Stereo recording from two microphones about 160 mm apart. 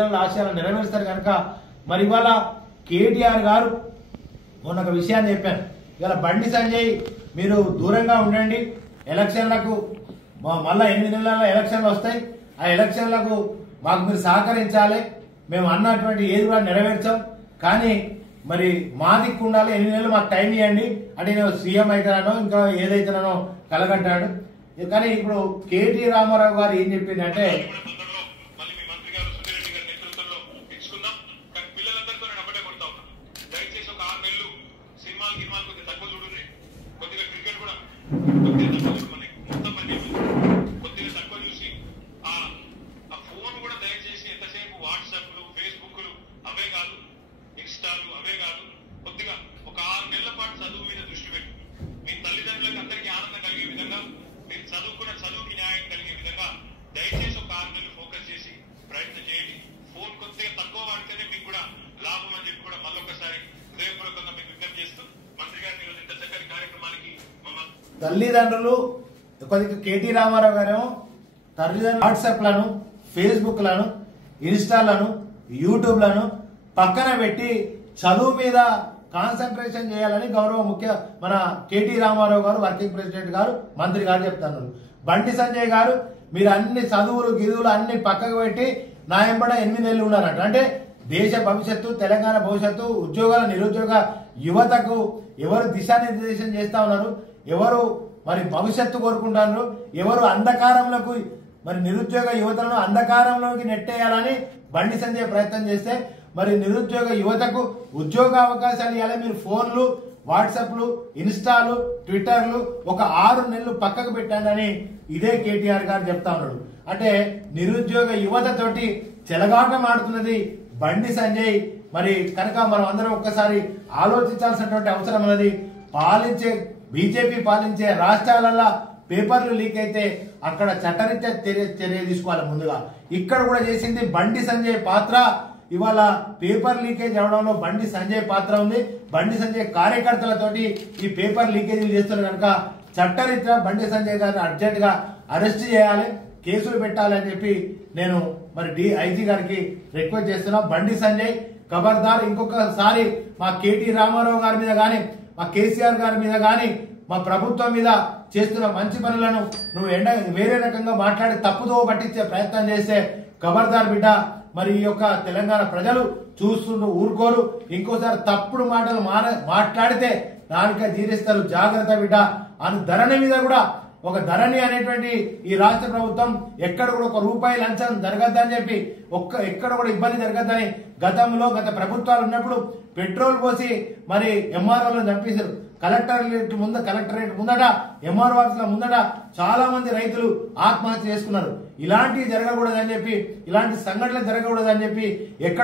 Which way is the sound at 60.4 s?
20° right (ahead or behind).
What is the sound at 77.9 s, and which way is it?
A man's voice, 10° right (ahead or behind).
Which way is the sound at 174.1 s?
10° right (ahead or behind).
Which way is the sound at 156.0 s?
10° right (ahead or behind).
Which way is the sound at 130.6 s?
10° right (ahead or behind).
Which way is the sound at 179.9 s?
10° right (ahead or behind).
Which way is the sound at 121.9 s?
10° right (ahead or behind).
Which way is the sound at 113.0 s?
10° right (ahead or behind).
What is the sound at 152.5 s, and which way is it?
Speech, 10° right (ahead or behind).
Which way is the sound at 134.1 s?
10° right (ahead or behind).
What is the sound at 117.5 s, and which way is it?
A man's voice, 10° right (ahead or behind).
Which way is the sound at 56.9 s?
20° right (ahead or behind).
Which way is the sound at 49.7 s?
25° right (ahead or behind).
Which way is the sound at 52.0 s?
25° right (ahead or behind).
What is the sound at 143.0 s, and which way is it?
A man's voice, 10° right (ahead or behind).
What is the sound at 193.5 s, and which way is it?
A man's voice, 10° right (ahead or behind).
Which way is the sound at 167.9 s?
10° right (ahead or behind).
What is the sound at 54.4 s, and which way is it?
Vehicle, 20° right (ahead or behind).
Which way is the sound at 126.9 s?
10° right (ahead or behind).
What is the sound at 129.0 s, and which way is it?
A man's voice, 10° right (ahead or behind).